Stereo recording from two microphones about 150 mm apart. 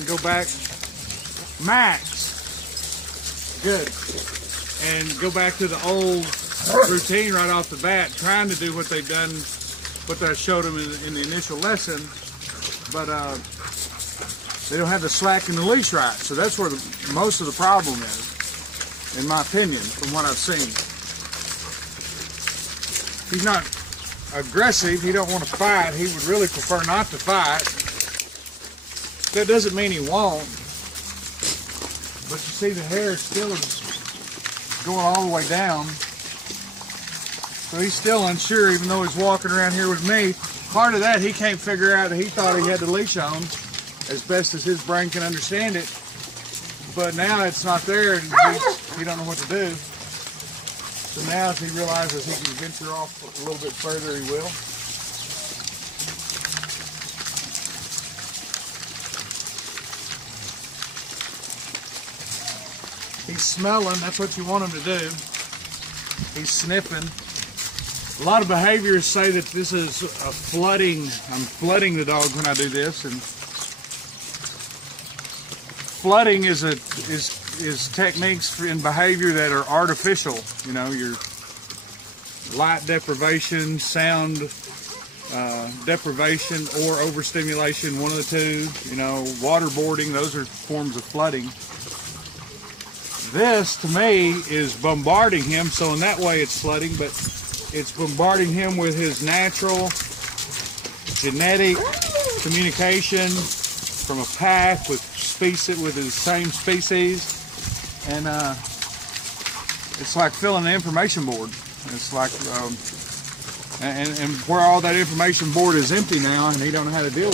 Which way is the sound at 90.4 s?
20° left (ahead or behind).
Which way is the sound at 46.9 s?
15° right (ahead or behind).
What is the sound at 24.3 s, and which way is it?
Speech, 5° right (ahead or behind).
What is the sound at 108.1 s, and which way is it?
Speech, 20° left (ahead or behind).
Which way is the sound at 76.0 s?
25° left (ahead or behind).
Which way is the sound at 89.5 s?
45° left (ahead or behind).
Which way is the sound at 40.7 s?
5° right (ahead or behind).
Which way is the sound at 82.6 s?
70° left (ahead or behind).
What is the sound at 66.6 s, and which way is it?
Speech, 25° left (ahead or behind).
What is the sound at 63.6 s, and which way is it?
Speech, 20° right (ahead or behind).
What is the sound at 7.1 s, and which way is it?
Speech, 50° left (ahead or behind).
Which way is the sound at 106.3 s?
40° left (ahead or behind).